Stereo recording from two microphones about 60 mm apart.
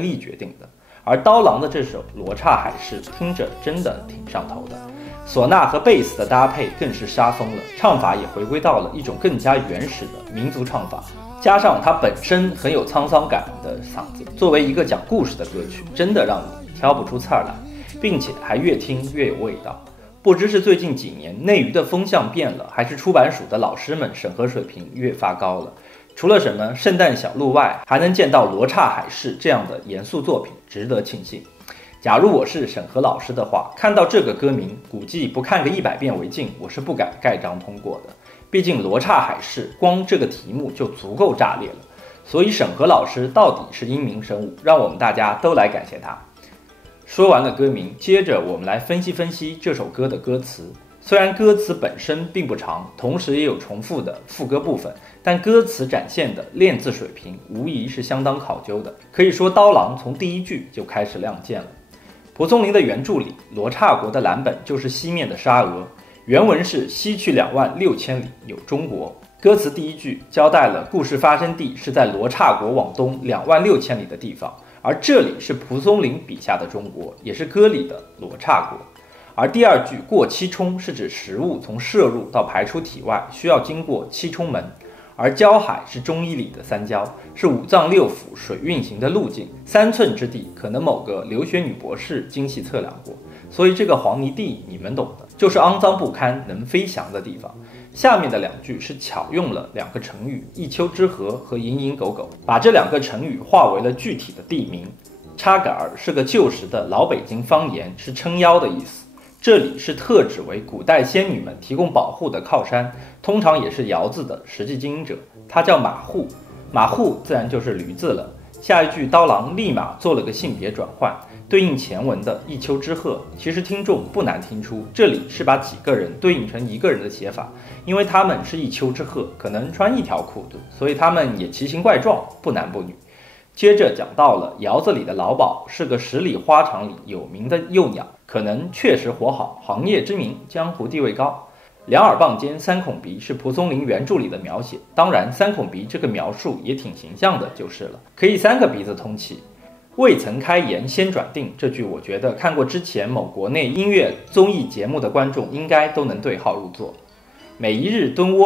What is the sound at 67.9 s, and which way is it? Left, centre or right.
Speech, centre.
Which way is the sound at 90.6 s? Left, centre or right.
Left.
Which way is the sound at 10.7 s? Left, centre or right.
Centre.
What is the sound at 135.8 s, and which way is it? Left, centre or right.
Speech, left.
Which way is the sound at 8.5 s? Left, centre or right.
Left.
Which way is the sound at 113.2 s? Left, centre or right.
Left.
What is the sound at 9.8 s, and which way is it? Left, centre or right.
Speech, left.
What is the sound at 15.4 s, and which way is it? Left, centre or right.
Speech, centre.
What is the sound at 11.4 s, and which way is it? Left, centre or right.
Speech, centre.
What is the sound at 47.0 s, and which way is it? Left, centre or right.
Speech, left.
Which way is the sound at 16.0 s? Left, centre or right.
Centre.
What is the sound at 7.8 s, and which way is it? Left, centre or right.
Speech, left.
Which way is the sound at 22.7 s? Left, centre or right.
Left.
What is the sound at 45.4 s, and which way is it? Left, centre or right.
Speech, centre.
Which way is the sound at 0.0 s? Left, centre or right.
Centre.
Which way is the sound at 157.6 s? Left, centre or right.
Left.